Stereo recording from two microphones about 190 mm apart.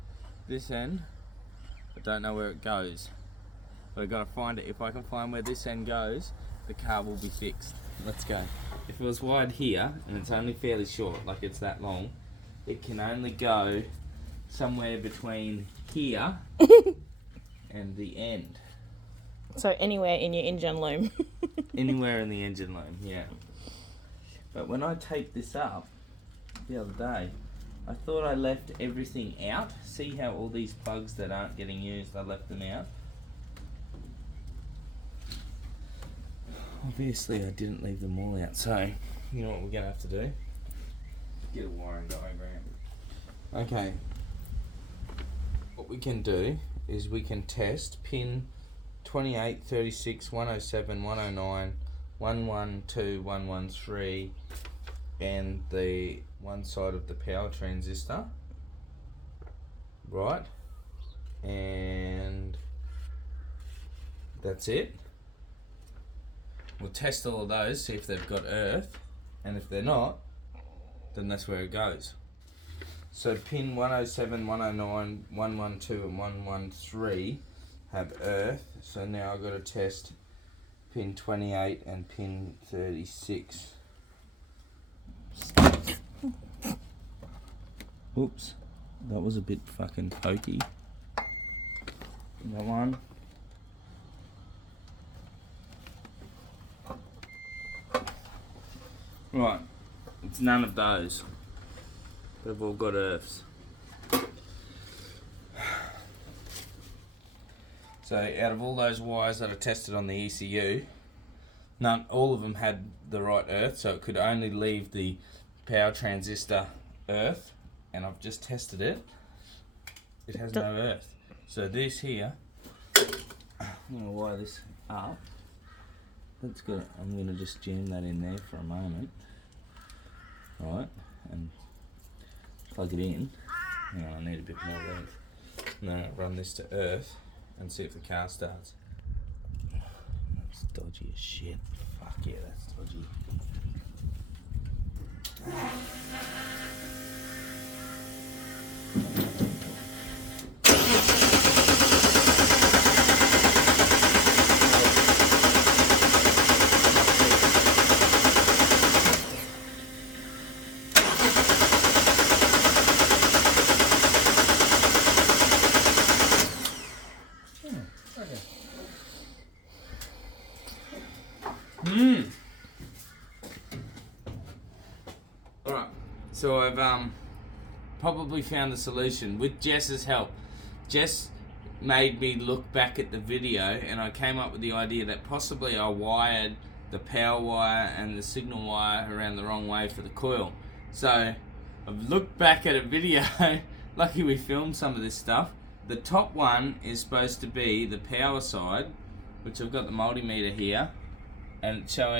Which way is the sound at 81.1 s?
25° right (ahead or behind).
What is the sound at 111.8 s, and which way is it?
Speech, 20° right (ahead or behind).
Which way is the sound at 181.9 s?
20° right (ahead or behind).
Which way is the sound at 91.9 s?
60° left (ahead or behind).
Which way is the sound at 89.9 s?
65° right (ahead or behind).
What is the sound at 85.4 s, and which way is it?
Door, 10° right (ahead or behind).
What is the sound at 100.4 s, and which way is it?
Speech, 10° right (ahead or behind).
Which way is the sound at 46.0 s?
25° right (ahead or behind).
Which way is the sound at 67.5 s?
20° right (ahead or behind).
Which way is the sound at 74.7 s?
20° right (ahead or behind).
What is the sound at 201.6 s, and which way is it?
Speech, 35° right (ahead or behind).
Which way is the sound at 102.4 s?
10° right (ahead or behind).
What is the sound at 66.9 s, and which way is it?
Speech, 20° right (ahead or behind).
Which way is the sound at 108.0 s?
20° right (ahead or behind).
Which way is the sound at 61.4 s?
15° right (ahead or behind).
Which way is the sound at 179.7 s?
20° right (ahead or behind).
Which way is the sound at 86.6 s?
10° right (ahead or behind).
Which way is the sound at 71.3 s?
20° right (ahead or behind).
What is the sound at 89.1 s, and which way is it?
Speech, 45° right (ahead or behind).